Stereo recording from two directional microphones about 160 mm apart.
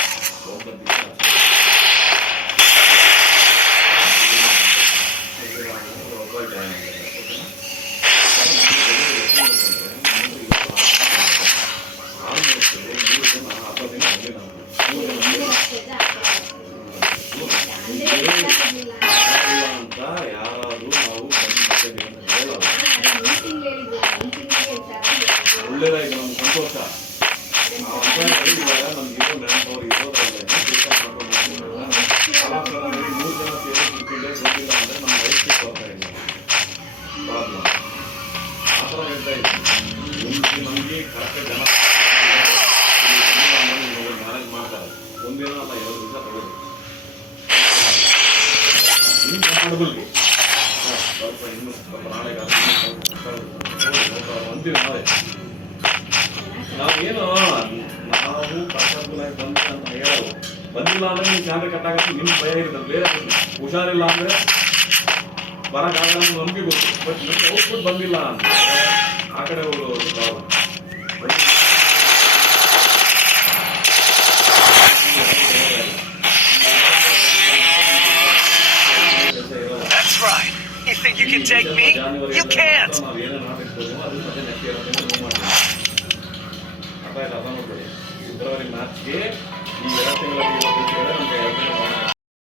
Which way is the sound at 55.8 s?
10° right (ahead or behind).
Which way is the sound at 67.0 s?
10° right (ahead or behind).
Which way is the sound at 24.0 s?
10° right (ahead or behind).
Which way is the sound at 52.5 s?
10° right (ahead or behind).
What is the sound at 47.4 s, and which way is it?
Shatter, 5° right (ahead or behind).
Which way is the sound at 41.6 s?
10° right (ahead or behind).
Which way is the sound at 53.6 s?
10° right (ahead or behind).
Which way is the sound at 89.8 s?
5° right (ahead or behind).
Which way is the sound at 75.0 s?
15° right (ahead or behind).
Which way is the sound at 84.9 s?
5° right (ahead or behind).